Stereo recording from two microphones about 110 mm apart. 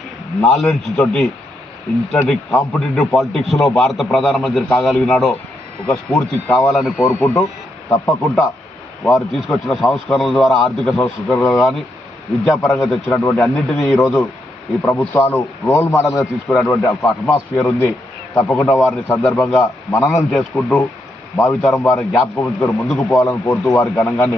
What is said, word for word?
Knowledge తోటి ఇంతటి competitive పాలిటిక్స్లో భారత ప్రధానమంత్రి కాగలిగినాడో ఒక స్ఫూర్తి కావాలని కోరుకుంటూ, తప్పకుండా వారు తీసుకొచ్చిన సంస్కరణల ద్వారా ఆర్థిక సంస్కరణలు కానీ విద్యాపరంగా తెచ్చినటువంటి అన్నింటినీ ఈరోజు ఈ ప్రభుత్వాలు రోల్ మోడల్గా తీసుకునేటువంటి ఒక అట్మాస్ఫియర్ ఉంది. తప్పకుండా వారిని సందర్భంగా మననం చేసుకుంటూ భావితరం వారిని జ్ఞాపకం ఉంచుకొని ముందుకు పోవాలని కోరుతూ వారి ఘనంగా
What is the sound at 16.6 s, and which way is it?
A man's voice, 20° left (ahead or behind).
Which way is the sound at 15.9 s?
Centre (ahead or behind).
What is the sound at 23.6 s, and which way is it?
A man's voice, 25° left (ahead or behind).